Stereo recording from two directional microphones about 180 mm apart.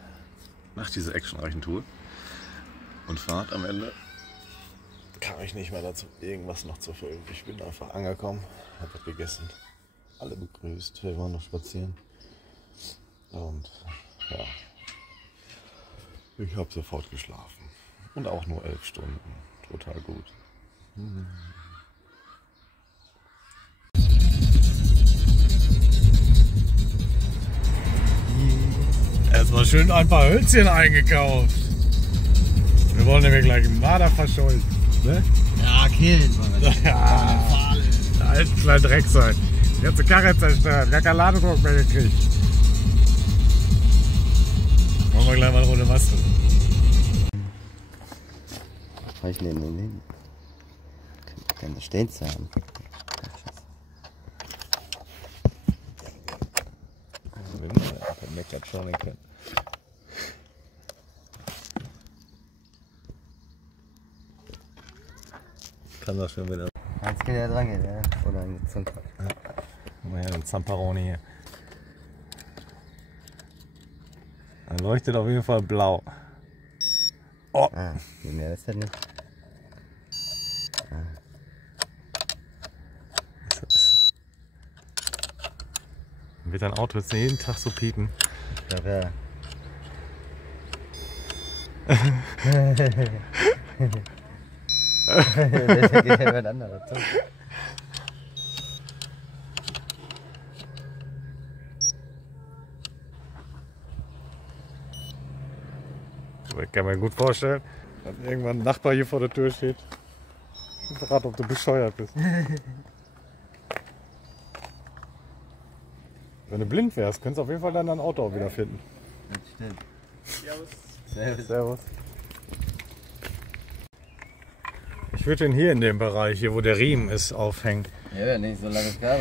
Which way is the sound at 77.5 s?
20° right (ahead or behind).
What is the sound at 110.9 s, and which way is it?
Speech, 15° left (ahead or behind).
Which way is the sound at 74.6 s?
15° right (ahead or behind).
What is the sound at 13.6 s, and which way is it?
Speech, 15° right (ahead or behind).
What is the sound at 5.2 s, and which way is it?
Speech, 10° right (ahead or behind).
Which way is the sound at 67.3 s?
15° right (ahead or behind).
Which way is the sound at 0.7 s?
15° right (ahead or behind).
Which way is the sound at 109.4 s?
15° left (ahead or behind).